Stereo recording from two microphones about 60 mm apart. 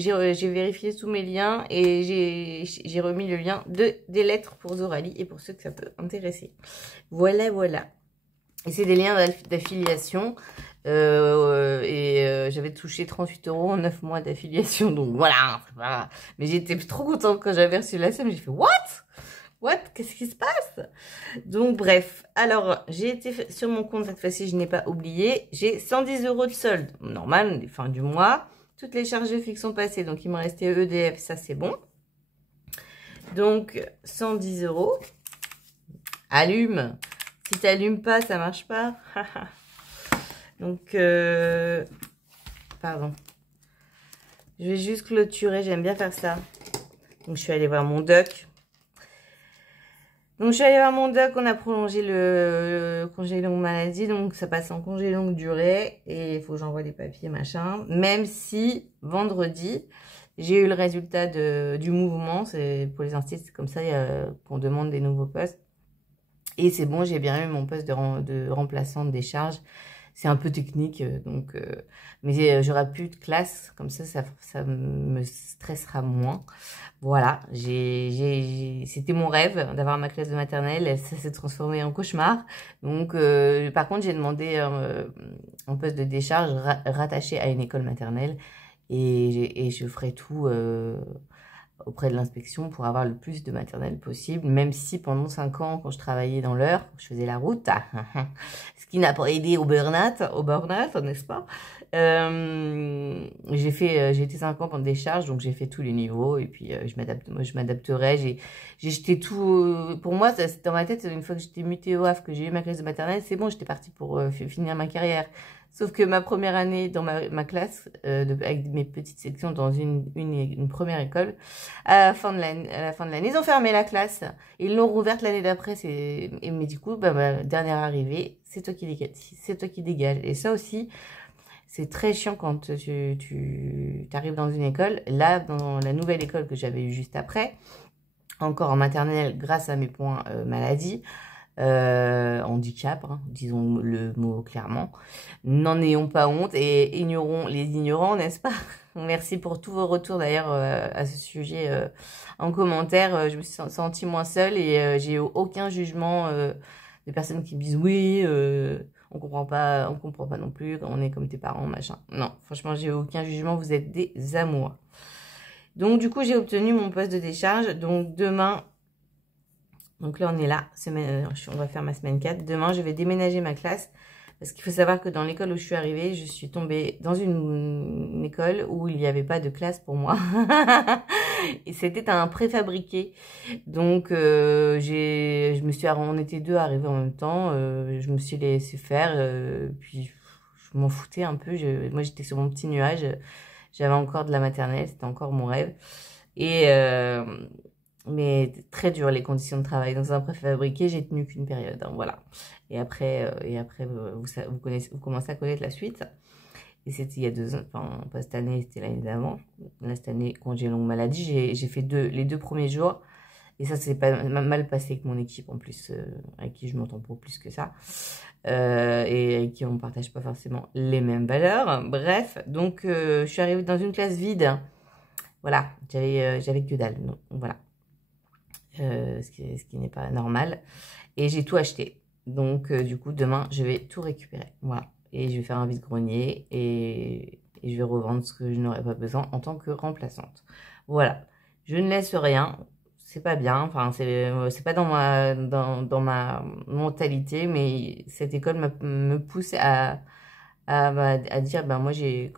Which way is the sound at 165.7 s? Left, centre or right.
Right.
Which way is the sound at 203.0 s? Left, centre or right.
Right.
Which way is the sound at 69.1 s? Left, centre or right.
Right.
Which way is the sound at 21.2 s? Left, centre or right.
Right.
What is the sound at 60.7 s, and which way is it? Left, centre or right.
Speech, right.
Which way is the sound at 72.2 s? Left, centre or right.
Right.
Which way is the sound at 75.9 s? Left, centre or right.
Right.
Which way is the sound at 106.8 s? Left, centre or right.
Right.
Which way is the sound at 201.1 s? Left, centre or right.
Right.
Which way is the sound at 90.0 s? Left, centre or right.
Right.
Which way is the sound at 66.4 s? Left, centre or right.
Right.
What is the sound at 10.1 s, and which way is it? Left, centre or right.
Speech, right.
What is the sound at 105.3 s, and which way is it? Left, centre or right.
Speech, right.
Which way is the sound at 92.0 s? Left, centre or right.
Right.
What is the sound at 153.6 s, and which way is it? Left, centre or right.
Speech, right.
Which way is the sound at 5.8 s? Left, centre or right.
Right.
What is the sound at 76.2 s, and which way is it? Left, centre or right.
Speech, centre.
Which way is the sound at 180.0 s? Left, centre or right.
Right.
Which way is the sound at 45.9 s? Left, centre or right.
Right.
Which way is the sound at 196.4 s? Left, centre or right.
Right.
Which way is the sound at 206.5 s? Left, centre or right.
Right.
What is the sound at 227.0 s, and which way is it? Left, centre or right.
Speech, right.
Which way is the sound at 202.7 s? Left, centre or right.
Right.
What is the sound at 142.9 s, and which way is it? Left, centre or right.
Speech, right.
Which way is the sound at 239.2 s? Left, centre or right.
Right.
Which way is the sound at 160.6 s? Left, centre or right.
Right.